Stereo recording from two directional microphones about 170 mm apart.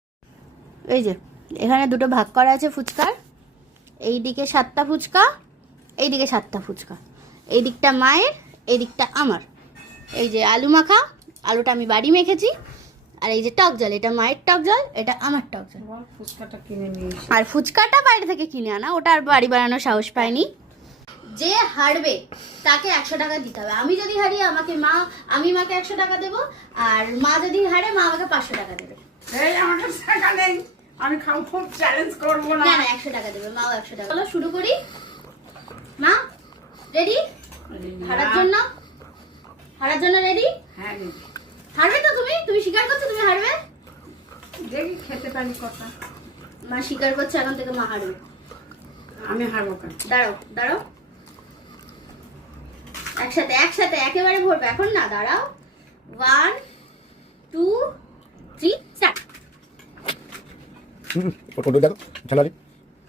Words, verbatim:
এই যে এখানে দুটো ভাগ করা আছে ফুচকার, এই দিকে সাতটা ফুচকা, এই দিকে সাতটা ফুচকা, এই দিকটা মায়ের, এই দিকটা আমার। এই যে আলু মাখা, আলুটা আমি বাড়ি মেখেছি, আর এই যে টক জল, এটা মায়ের টক জল, এটা আমার টক জল। ফুচকাটা কিনে নিয়ে, আর ফুচকাটা বাইরে থেকে কিনে আনা, ওটা আর বাড়ি বানানোর সাহস পাইনি। যে হারবে তাকে একশো টাকা দিতে হবে। আমি যদি হারি আমাকে মা, আমি মাকে একশো টাকা দেবো, আর মা যদি হারে মা আমাকে পাঁচশো টাকা দেবে। এই আমাকে টাকা নেই, আমি খাও খুব চ্যালেঞ্জ করব না। না না একশো টাকা দেবে, মাও একশো টাকা। চলো শুরু করি। মা রেডি হারার জন্য? হারার জন্য রেডি? হ্যাঁ রেডি। হারবে তো তুমি? তুমি স্বীকার করছো তুমি হারবে? দেখি খেতে পারি কথা। মা স্বীকার করছে এখন থেকে মা হারবে। আমি হারবো কেন? দাঁড়াও দাঁড়াও, একসাথে একসাথে একেবারে ভরবে এখন না, দাঁড়াও। One two three start. হুম, দেখো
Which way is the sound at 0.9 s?
15° right (ahead or behind).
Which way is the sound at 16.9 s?
15° right (ahead or behind).